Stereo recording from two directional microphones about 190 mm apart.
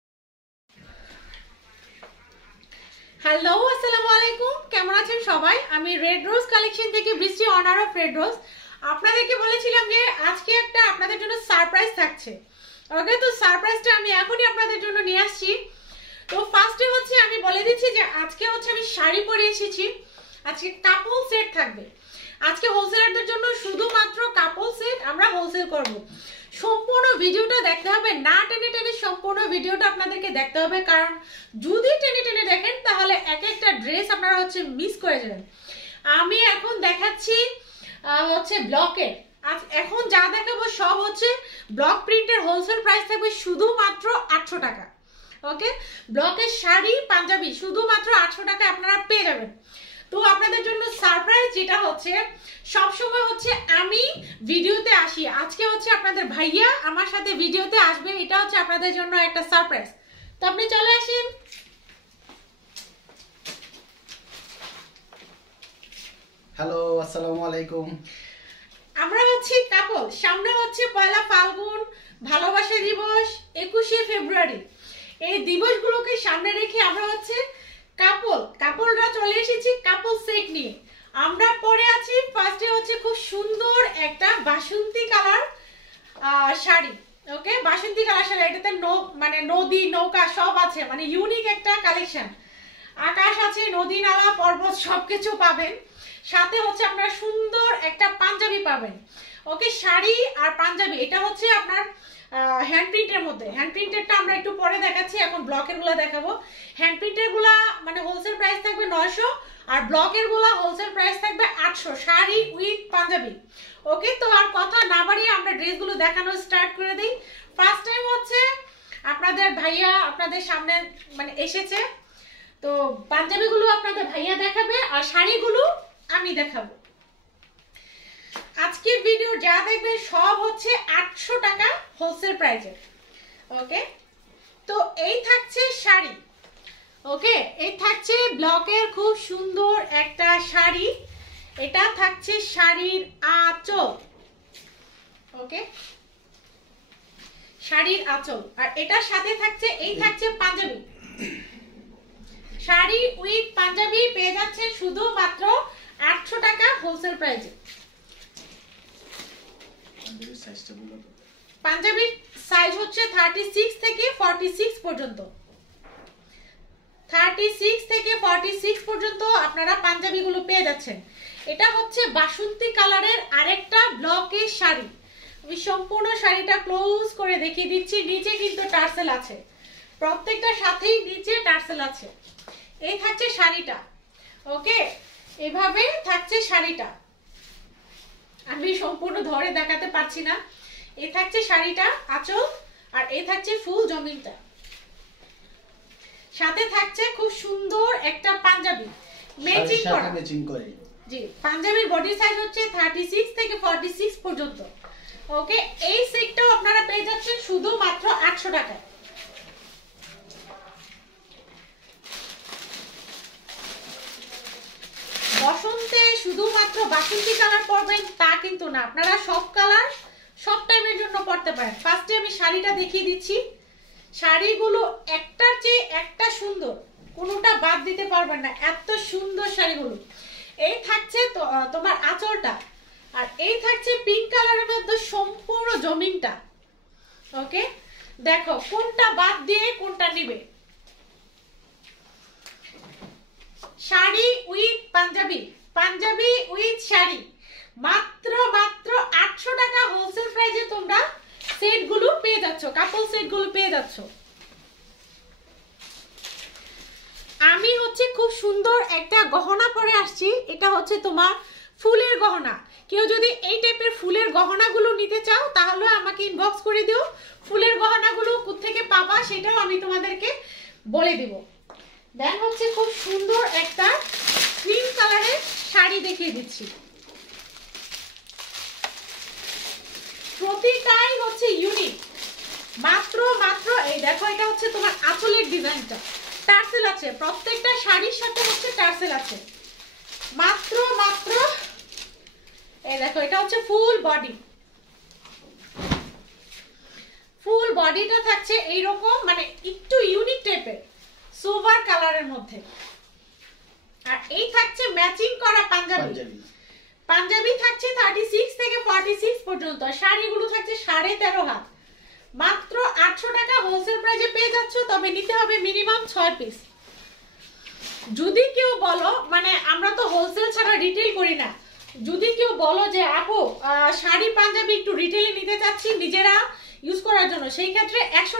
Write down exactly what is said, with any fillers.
Hello আসসালামু আলাইকুম, কেমন আছেন সবাই? আমি রেড রোজ কালেকশন থেকে বৃষ্টি, অনার অফ রেড রোজ। আপনাদেরকে বলেছিলাম যে আজকে একটা আপনাদের জন্য সারপ্রাইজ থাকছে। ওকে, তো সারপ্রাইজটা আমি এখনই আপনাদের জন্য নিয়ে আসছি। তো ফার্স্টে হচ্ছে আমি বলে দিচ্ছি যে আজকে হচ্ছে আমি শাড়ি পরে এসেছি। আজকে কাপল সেট থাকবে। আজকে হোলসেলারদের জন্য শুধুমাত্র কাপল সেট আমরা হোলসেল করব। সম্পূর্ণ ভিডিওটা দেখতে হবে, না টেনে টেনে সম্পূর্ণ ভিডিওটা আপনাদেরকে দেখতে হবে, কারণ যদি টেনে টেনে দেখেন তাহলে এক একটা ড্রেস আপনারা হচ্ছে মিস করে যাবেন। আমি এখন দেখাচ্ছি হচ্ছে ব্লকের, আজ এখন যা দেখাবো সব হচ্ছে ব্লক প্রিন্টের হোলসেল প্রাইস থাকবে শুধুমাত্র আটশো টাকা। ওকে, ব্লকের শাড়ি পাঞ্জাবি শুধুমাত্র আটশো টাকা আপনারা পেয়ে যাবেন। তো আপনাদের জন্য সারপ্রাইজ যেটা হচ্ছে, সবসময় হচ্ছে আমি ভিডিওতে আসি, আজকে হচ্ছে আপনাদের ভাইয়া আমার সাথে ভিডিওতে আসবে, এটা হচ্ছে আপনাদের জন্য একটা সারপ্রাইজ। তো আপনি চলে আসেন। হ্যালো আসসালামু আলাইকুম। আমরা হচ্ছে কাপল, সামনে হচ্ছে পয়লা ফাল্গুন, ভালোবাসা দিবস, একুশে ফেব্রুয়ারি, এই দিবসগুলোকে সামনে রেখে আমরা হচ্ছে কাপল কাপলরা চলে এসেছি কাপল সেট নিয়ে। আমরা পরে আছি ফার্স্টে হচ্ছে খুব সুন্দর একটা বাসন্তী কালার শাড়ি। ওকে, বাসন্তী কালার শাড়ি, এটাতে নৌ মানে নদী নৌকা সব আছে, মানে ইউনিক একটা কালেকশন। আকাশ আছে, নদী নালা পর্বত সবকিছু পাবেন, সাথে হচ্ছে আপনারা সুন্দর একটা পাঞ্জাবি পাবেন। ওকে, শাড়ি আর পাঞ্জাবি, এটা হচ্ছে আপনার হ্যান্ড প্রিন্টের মধ্যে। হ্যান্ড প্রিন্টেরটা আমরা একটু পরে দেখাচ্ছি, এখন ব্লকের গুলা দেখাবো। হ্যান্ড প্রিন্টের গুলা মানে হোলসেল প্রাইস থাকবে নয়শো, আর ব্লকের গুলা হোলসেল প্রাইস থাকবে আটশো, শাড়ি উইথ পাঞ্জাবি। ওকে, তো আর কথা না বাড়িয়ে আমরা ড্রেসগুলো দেখানো স্টার্ট করে দিই। ফার্স্ট টাইম হচ্ছে আপনাদের ভাইয়া আপনাদের সামনে মানে এসেছে, তো পাঞ্জাবিগুলো আপনাদের ভাইয়া দেখাবে আর শাড়িগুলো আমি দেখাবো। আজকের ভিডিও যা দেখবেন সব হচ্ছে আটশো টাকা হোলসেল প্রাইসে। ওকে, তো এই থাকছে শাড়ি। ওকে, এই থাকছে ব্লকের খুব সুন্দর একটা শাড়ি, এটা থাকছে শাড়ির আঁচল। ওকে, শাড়ির আঁচল, আর এটার সাথে থাকছে এই থাকছে পাঞ্জাবি। শাড়ি উইথ পাঞ্জাবি পেয়ে যাচ্ছে শুধুমাত্র আটশো টাকা হোলসেল প্রাইসে। পাঞ্জাবির সাইজ হচ্ছে থার্টি সিক্স থেকে ফর্টি সিক্স পর্যন্ত। থার্টি সিক্স থেকে ফর্টি সিক্স পর্যন্ত আপনারা পাঞ্জাবিগুলো পেয়ে যাচ্ছেন। এটা হচ্ছে বাসন্তী কালারের আরেকটা ব্লকের শাড়ি। আমি সম্পূর্ণ শাড়িটা ক্লোজ করে দেখিয়ে দিচ্ছি। নিচে কিন্তু টার্সেল আছে, প্রত্যেকটা সাথেই নিচে টার্সেল আছে। এই থাকছে শাড়িটা, ওকে, এভাবে থাকছে শাড়িটা। আমি সম্পূর্ণ ধরে দেখাতে পারছি না। এই থাকছে শাড়িটা, আঁচল, আর এই থাকছে ফুল জমিনটা। সাথে থাকছে খুব সুন্দর একটা পাঞ্জাবি ম্যাচিং করা, ম্যাচিং করে। জি, পাঞ্জাবির বডি সাইজ হচ্ছে থার্টি সিক্স থেকে ফর্টি সিক্স পর্যন্ত। ওকে, এই সেটটাও আপনারা পেয়ে যাচ্ছেন শুধুমাত্র আটশো টাকায়। বসন্তে শুধুমাত্র বাসন্তী কালার পরবেন তা কিন্তু না, আপনারা সব কালার সব টাইমের জন্য পরতে পারেন। ফার্স্টে আমি শাড়িটা দেখিয়ে দিচ্ছি। শাড়িগুলো একটার চেয়ে একটা সুন্দর, কোনোটা বাদ দিতে পারবেন না, এত সুন্দর শাড়িগুলো। এই থাকছে তোমার আঁচলটা, আর এই থাকছে পিঙ্ক কালারের মধ্যে সম্পূর্ণ জমিনটা। ওকে, দেখো কোনটা বাদ দিয়ে কোনটা নিবে। শাড়ি উইথ পাঞ্জাবি, পাঞ্জাবি উইথ শাড়ি, মাত্র মাত্র আটশো টাকা হোলসেল প্রাইসে তোমরা সেট গুলো পেয়ে যাচ্ছ, কাপল সেট গুলো পেয়ে যাচ্ছ। আমি হচ্ছে খুব সুন্দর একটা গহনা পরে আসছি। এটা হচ্ছে তোমার ফুলের গহনা। কেউ যদি এই টাইপের ফুলের গহনাগুলো নিতে চাও তাহলে আমাকে ইনবক্স করে দিও। ফুলের গহনাগুলো কোত্থেকে পাবা সেটাও আমি তোমাদেরকে বলে দিব। দেন হচ্ছে খুব সুন্দর একটা ক্রিম কালারের শাড়ি দেখিয়ে দিচ্ছি। প্রতিটাই হচ্ছে ইউনিক, মাত্র মাত্র এই দেখো, এটা হচ্ছে তোমার আঁচলের ডিজাইনটা, টার্সেল আছে, প্রত্যেকটা শাড়ির সাথে হচ্ছে টার্সেল আছে। মাত্র মাত্র এই দেখো, এটা হচ্ছে ফুল বডি, ফুল বডিটা থাকছে এইরকম, মানে একটু ইউনিক টাইপের সোভার কালারের মধ্যে। আর এই থাকছে ম্যাচিং করা পাঞ্জাবি। পাঞ্জাবি থাকছে থার্টি সিক্স থেকে ফর্টি সিক্স পর্যন্ত। শাড়িগুলো থাকছে সাড়ে তেরো হাত, মাত্র আটশো টাকা হোলসেল প্রাইসে পেয়ে যাচ্ছ। তবে নিতে হবে মিনিমাম ছয় পিস। যদি কেউ বলো, মানে আমরা তো হোলসেল ছাড়া রিটেল করি না, যদি কেউ বলো যে আপু শাড়ি পাঞ্জাবি একটু রিটেলে নিতে চাচ্ছি নিজেরা ইউজ করার জন্য, সেই ক্ষেত্রে একশো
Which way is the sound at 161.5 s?
20° left (ahead or behind).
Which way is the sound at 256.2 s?
35° right (ahead or behind).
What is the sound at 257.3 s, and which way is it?
A woman's voice, 25° left (ahead or behind).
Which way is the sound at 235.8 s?
25° left (ahead or behind).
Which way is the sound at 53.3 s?
20° left (ahead or behind).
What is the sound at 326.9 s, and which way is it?
A woman's voice, 20° left (ahead or behind).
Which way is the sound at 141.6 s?
20° left (ahead or behind).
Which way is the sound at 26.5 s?
20° left (ahead or behind).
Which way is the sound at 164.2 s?
20° left (ahead or behind).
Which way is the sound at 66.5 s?
20° left (ahead or behind).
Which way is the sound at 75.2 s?
20° left (ahead or behind).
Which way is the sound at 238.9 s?
20° left (ahead or behind).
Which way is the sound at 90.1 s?
20° left (ahead or behind).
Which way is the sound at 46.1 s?
20° left (ahead or behind).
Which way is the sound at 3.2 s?
20° left (ahead or behind).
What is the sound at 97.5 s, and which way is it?
A woman's voice, 20° left (ahead or behind).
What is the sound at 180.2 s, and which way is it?
A woman's voice, 20° left (ahead or behind).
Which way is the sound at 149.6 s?
20° left (ahead or behind).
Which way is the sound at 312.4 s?
20° left (ahead or behind).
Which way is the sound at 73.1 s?
20° left (ahead or behind).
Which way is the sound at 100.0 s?
20° left (ahead or behind).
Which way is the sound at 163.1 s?
20° left (ahead or behind).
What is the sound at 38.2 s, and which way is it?
A woman's voice, 20° left (ahead or behind).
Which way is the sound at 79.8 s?
20° left (ahead or behind).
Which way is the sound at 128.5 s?
20° left (ahead or behind).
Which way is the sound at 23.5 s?
20° left (ahead or behind).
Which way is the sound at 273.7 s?
10° left (ahead or behind).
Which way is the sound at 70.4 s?
20° left (ahead or behind).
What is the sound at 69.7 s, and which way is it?
A woman's voice, 20° left (ahead or behind).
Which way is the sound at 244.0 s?
20° left (ahead or behind).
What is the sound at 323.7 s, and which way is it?
A woman's voice, 20° left (ahead or behind).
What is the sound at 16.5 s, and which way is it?
A woman's voice, 25° left (ahead or behind).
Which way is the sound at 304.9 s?
20° left (ahead or behind).